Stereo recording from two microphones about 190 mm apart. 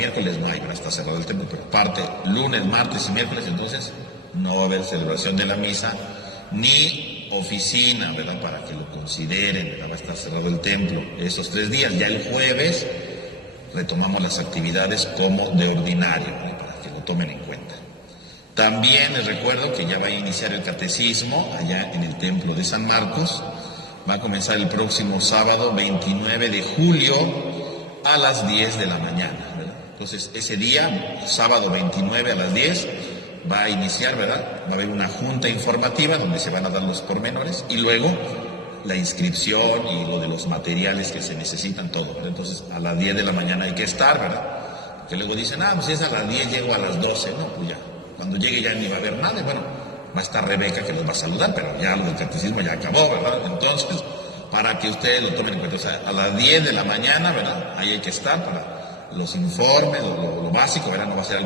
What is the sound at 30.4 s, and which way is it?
A man's voice, 60° left (ahead or behind).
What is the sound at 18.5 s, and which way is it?
A man's voice, 60° left (ahead or behind).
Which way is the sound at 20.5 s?
60° left (ahead or behind).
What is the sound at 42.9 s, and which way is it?
A man's voice, 60° left (ahead or behind).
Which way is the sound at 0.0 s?
60° left (ahead or behind).